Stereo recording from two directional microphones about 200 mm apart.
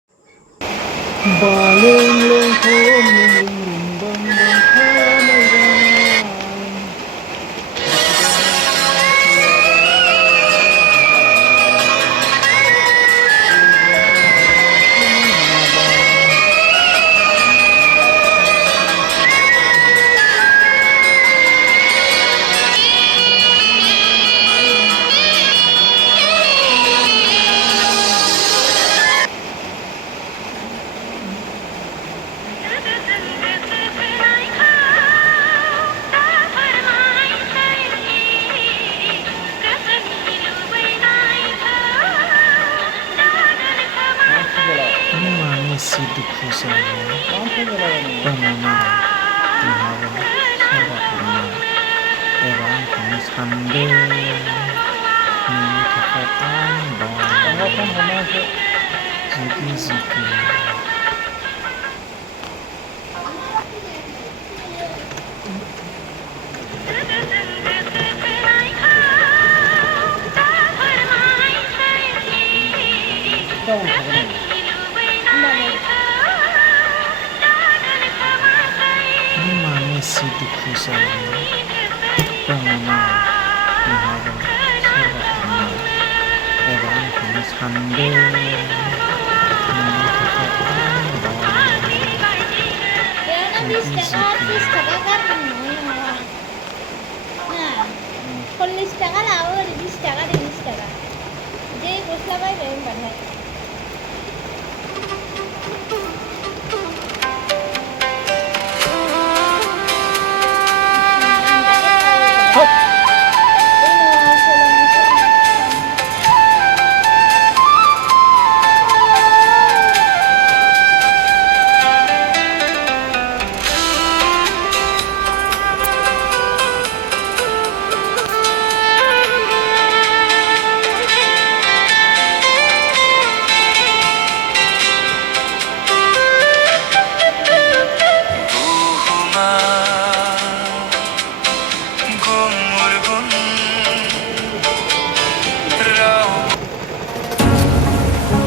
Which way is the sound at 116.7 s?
50° right (ahead or behind).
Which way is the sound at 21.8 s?
45° right (ahead or behind).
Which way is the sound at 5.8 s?
45° right (ahead or behind).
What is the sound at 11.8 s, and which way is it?
Music, 45° right (ahead or behind).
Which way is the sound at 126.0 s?
45° right (ahead or behind).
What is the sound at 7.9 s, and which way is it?
Music, 45° right (ahead or behind).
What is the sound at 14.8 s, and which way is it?
Music, 45° right (ahead or behind).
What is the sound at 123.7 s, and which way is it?
Music, 50° right (ahead or behind).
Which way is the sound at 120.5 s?
50° right (ahead or behind).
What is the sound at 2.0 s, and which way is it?
Music, 45° right (ahead or behind).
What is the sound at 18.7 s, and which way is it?
Music, 45° right (ahead or behind).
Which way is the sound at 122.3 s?
50° right (ahead or behind).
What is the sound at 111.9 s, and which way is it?
Music, 50° right (ahead or behind).